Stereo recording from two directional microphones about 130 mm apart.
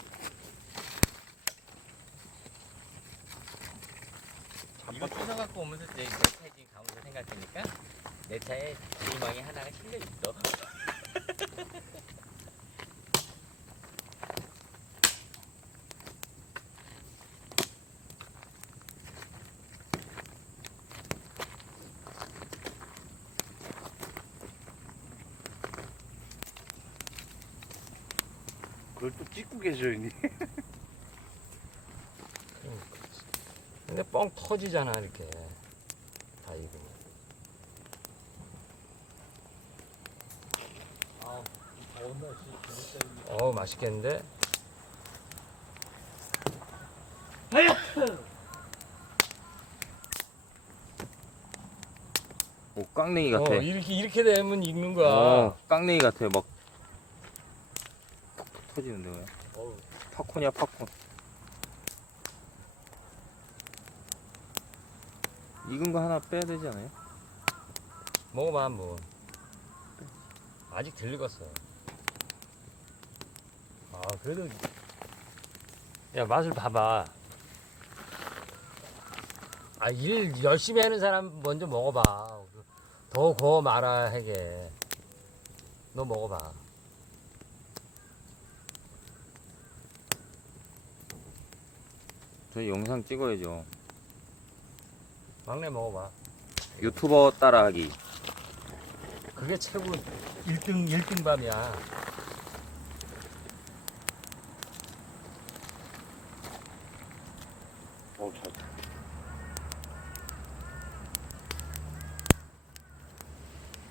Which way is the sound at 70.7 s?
40° right (ahead or behind).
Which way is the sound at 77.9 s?
Centre (ahead or behind).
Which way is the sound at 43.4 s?
40° right (ahead or behind).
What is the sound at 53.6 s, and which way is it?
Speech, 40° right (ahead or behind).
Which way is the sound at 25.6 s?
15° right (ahead or behind).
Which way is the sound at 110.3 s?
10° left (ahead or behind).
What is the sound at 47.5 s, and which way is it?
Speech, 35° left (ahead or behind).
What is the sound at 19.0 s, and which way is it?
Walk, 20° right (ahead or behind).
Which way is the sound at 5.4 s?
10° left (ahead or behind).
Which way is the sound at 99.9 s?
40° left (ahead or behind).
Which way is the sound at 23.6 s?
15° right (ahead or behind).